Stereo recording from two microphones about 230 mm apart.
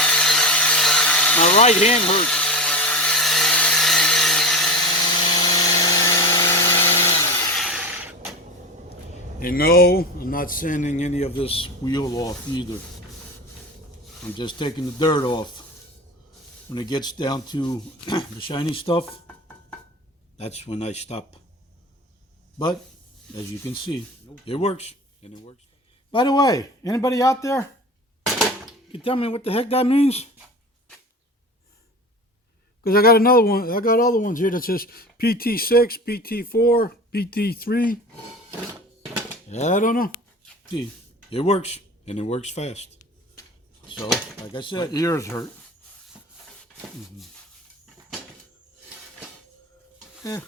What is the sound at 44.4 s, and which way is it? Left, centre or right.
Speech, left.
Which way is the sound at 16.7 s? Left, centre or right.
Centre.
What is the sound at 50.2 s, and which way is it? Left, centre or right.
Speech, centre.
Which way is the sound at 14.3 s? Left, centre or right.
Centre.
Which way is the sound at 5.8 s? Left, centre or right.
Centre.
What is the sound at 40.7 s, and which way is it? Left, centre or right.
Speech, centre.